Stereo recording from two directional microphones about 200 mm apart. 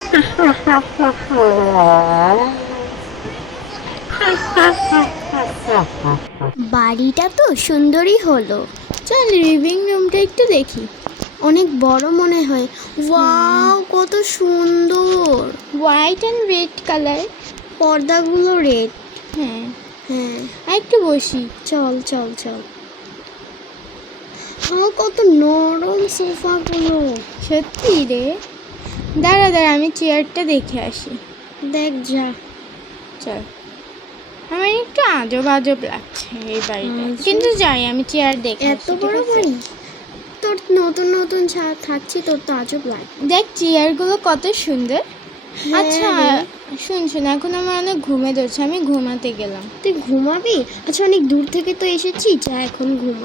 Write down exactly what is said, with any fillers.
বাড়িটা তো সুন্দরই হলো, চল লিভিং রুমটা একটু দেখি। অনেক বড় মনে হয়। ওয়াও, কত সুন্দর! হোয়াইট অ্যান্ড রেড কালার, পর্দাগুলো রেড। হ্যাঁ হ্যাঁ, একটু বসি। চল চল চল। হ্যাঁ, কত নরম সোফাগুলো। সত্যি রে। দাঁড়া দাঁড়া, আমি চেয়ারটা দেখে আসি। দেখ যা। চল। আমার একটু আজব আজব লাগছে এই বাড়িটা, কিন্তু যাই, আমি চেয়ার দেখে। এত বড় বাড়ি, তোর নতুন নতুন থাকছি, তোর তো আজব লাগে। দেখ চেয়ারগুলো কত সুন্দর। আচ্ছা শুন শুন, এখন আমার অনেক ঘুমে ধরছে, আমি ঘুমাতে গেলাম। তুই ঘুমাবি? আচ্ছা, অনেক দূর থেকে তো এসেছি, যা এখন ঘুমা।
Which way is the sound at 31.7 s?
50° left (ahead or behind).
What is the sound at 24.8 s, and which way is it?
A child's voice, 45° left (ahead or behind).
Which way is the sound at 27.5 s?
15° left (ahead or behind).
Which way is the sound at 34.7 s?
20° left (ahead or behind).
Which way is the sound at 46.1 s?
20° left (ahead or behind).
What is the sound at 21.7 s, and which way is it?
A child's voice, 45° left (ahead or behind).